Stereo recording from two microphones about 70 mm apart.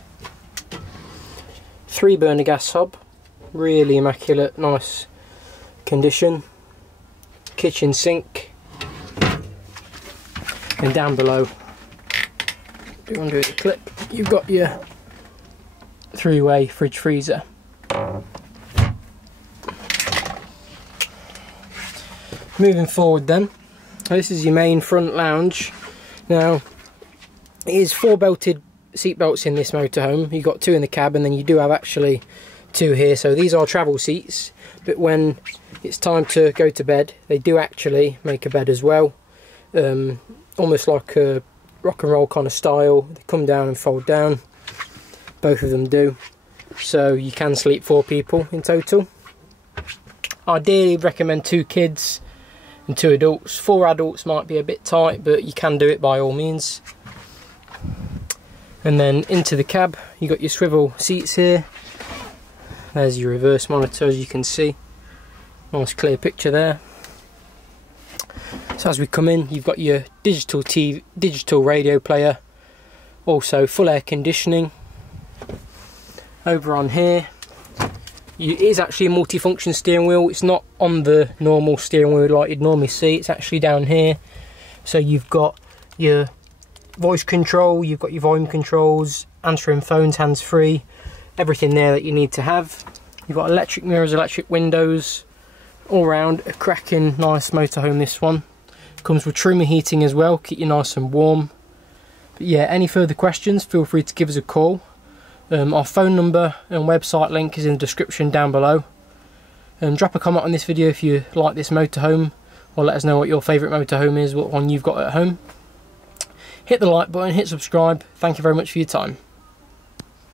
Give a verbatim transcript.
Three burner gas hob, really immaculate, nice condition. Kitchen sink, and down below, do undo the clip, you've got your three-way fridge freezer. Moving forward then, this is your main front lounge. Now, it is four belted seat belts in this motorhome. You've got two in the cab, and then you do have actually two here. So these are travel seats, but when it's time to go to bed, they do actually make a bed as well. Um, almost like a rock and roll kind of style. They come down and fold down. Both of them do. So you can sleep four people in total. I ideally recommend two kids and two adults. Four adults might be a bit tight, but you can do it by all means. And then into the cab, you got your swivel seats here. There's your reverse monitor, as you can see. Nice clear picture there. So as we come in, you've got your digital T V, digital radio player, also full air conditioning. Over on here, you, it is actually a multi-function steering wheel. It's not on the normal steering wheel like you'd normally see. It's actually down here. So you've got your voice control, you've got your volume controls, answering phones, hands-free, everything there that you need to have. You've got electric mirrors, electric windows, all round a cracking nice motorhome this one. Comes with Truma heating as well, keep you nice and warm. But yeah, any further questions, feel free to give us a call. Um, our phone number and website link is in the description down below. Um, drop a comment on this video if you like this motorhome, or let us know what your favourite motorhome is, what one you've got at home. Hit the like button, hit subscribe. Thank you very much for your time.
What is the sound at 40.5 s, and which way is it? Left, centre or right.
Speech, left.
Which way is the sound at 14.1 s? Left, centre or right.
Left.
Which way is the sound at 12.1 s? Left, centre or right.
Centre.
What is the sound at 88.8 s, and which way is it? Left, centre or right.
Speech, right.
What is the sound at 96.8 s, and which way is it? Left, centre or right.
Speech, left.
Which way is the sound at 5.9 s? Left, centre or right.
Left.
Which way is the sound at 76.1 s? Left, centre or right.
Left.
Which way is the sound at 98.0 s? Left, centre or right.
Left.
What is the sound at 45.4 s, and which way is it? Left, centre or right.
Speech, left.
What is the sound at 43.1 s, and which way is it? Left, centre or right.
Speech, left.